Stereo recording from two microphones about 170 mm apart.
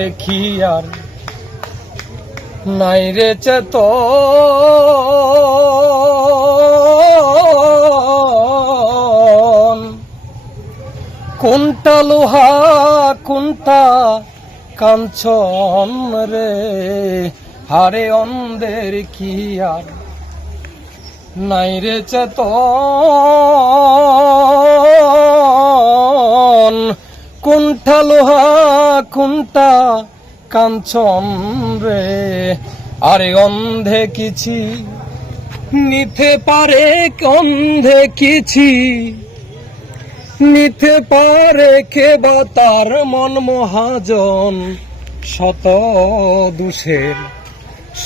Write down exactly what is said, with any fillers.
দেখি আর নাই রে চেতন, কোনটা লোহা কোনটা কাঞ্চন রে, হারে অন্ধের কি আর নাই রে চেতন, কোনটা লোহা কোনটা কাঞ্চন রে, আরে অন্ধে কিছু নিতে পারে, অন্ধে কিছু নিতে পারে কে বা তার মন মহাজন, শত দুষের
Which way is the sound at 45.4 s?
55° left (ahead or behind).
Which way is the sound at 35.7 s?
80° left.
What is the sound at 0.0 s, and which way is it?
Music, 10° right (ahead or behind).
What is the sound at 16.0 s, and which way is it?
Speech, 10° left (ahead or behind).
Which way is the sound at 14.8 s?
10° left (ahead or behind).